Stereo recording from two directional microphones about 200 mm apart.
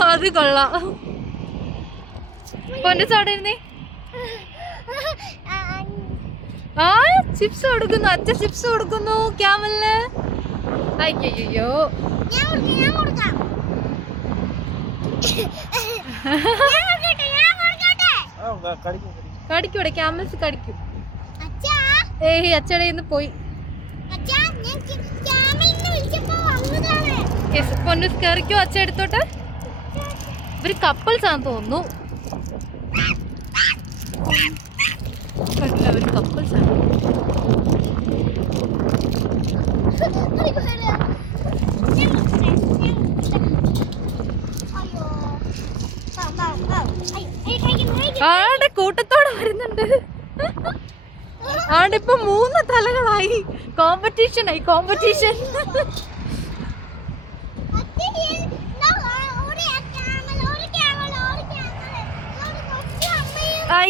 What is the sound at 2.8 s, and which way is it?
Speech, centre (ahead or behind).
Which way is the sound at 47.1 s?
25° left (ahead or behind).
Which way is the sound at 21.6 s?
20° left (ahead or behind).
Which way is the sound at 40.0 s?
20° left (ahead or behind).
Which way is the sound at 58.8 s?
25° left (ahead or behind).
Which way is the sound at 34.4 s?
35° left (ahead or behind).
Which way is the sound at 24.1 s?
20° left (ahead or behind).